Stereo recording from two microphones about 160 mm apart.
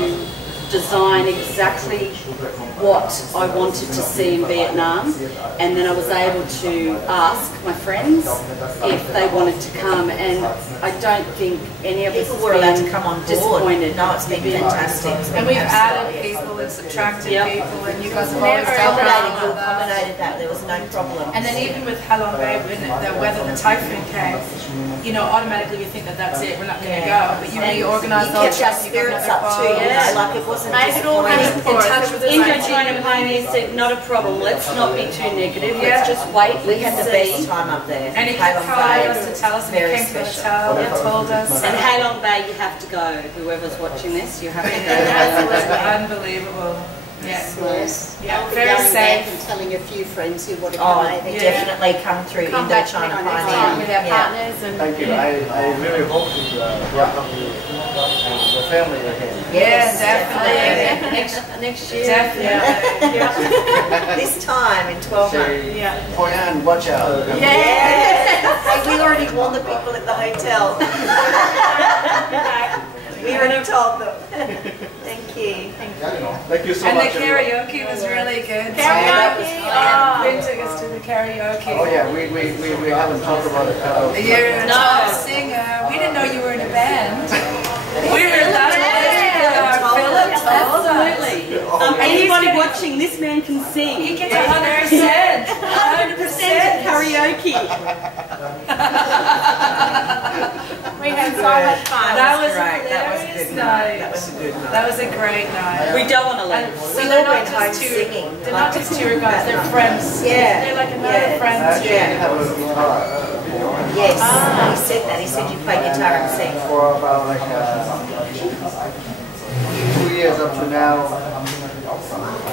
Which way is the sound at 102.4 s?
5° left (ahead or behind).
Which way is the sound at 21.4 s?
Centre (ahead or behind).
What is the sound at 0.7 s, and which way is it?
A woman's voice, 5° left (ahead or behind).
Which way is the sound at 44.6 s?
Centre (ahead or behind).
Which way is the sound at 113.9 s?
Centre (ahead or behind).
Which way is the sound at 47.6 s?
5° left (ahead or behind).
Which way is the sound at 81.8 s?
5° left (ahead or behind).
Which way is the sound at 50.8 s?
5° left (ahead or behind).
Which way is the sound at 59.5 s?
Centre (ahead or behind).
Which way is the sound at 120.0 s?
5° left (ahead or behind).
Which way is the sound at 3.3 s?
Centre (ahead or behind).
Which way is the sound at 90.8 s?
Centre (ahead or behind).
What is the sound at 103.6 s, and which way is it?
A woman's voice, 10° left (ahead or behind).